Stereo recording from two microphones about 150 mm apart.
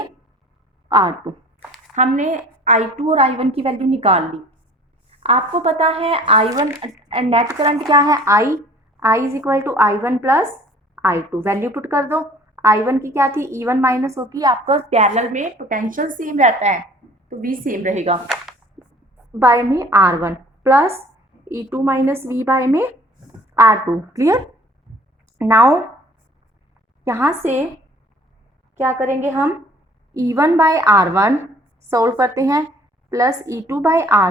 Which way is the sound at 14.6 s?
40° right (ahead or behind).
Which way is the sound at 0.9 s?
30° right (ahead or behind).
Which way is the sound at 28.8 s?
15° right (ahead or behind).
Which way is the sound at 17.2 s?
70° right (ahead or behind).